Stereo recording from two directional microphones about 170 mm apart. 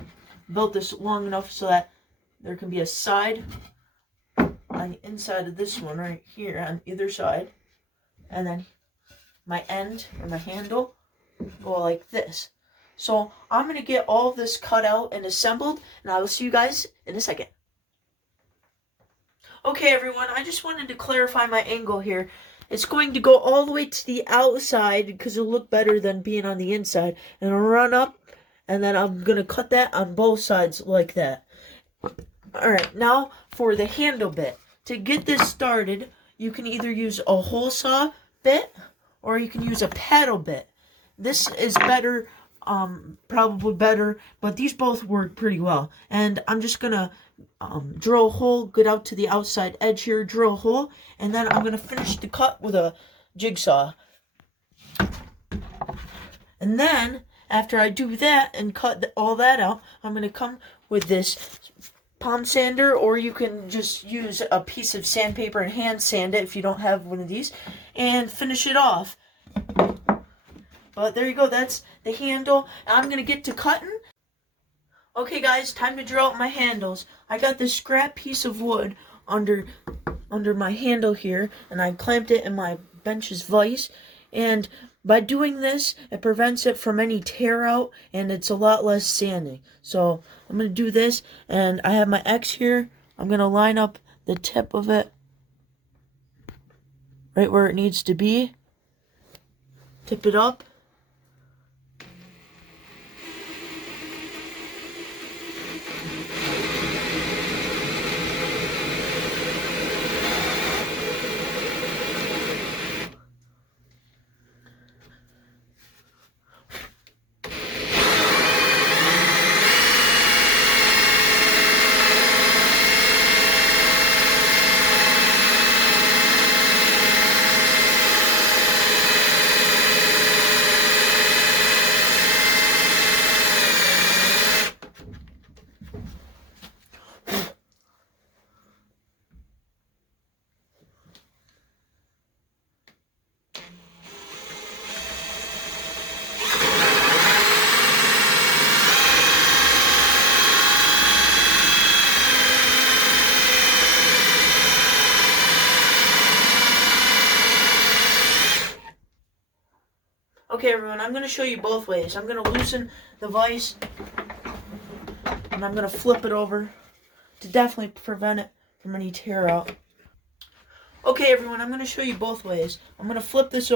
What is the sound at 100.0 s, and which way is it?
Speech, 35° right (ahead or behind).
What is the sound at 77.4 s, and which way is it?
Speech, 25° right (ahead or behind).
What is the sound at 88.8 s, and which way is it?
Speech, 25° right (ahead or behind).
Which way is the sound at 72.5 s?
20° left (ahead or behind).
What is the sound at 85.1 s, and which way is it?
Speech, 30° right (ahead or behind).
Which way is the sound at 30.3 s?
40° left (ahead or behind).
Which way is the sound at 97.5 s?
60° right (ahead or behind).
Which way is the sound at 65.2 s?
15° left (ahead or behind).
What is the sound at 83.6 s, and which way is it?
Speech, 30° right (ahead or behind).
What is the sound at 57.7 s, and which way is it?
Speech, 30° left (ahead or behind).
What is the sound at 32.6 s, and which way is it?
Speech, 15° left (ahead or behind).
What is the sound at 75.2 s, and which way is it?
A woman's voice, centre (ahead or behind).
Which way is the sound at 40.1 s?
25° left (ahead or behind).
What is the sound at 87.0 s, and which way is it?
Speech, 20° right (ahead or behind).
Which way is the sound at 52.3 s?
30° left (ahead or behind).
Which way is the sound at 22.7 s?
20° left (ahead or behind).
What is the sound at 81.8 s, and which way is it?
Speech, 10° right (ahead or behind).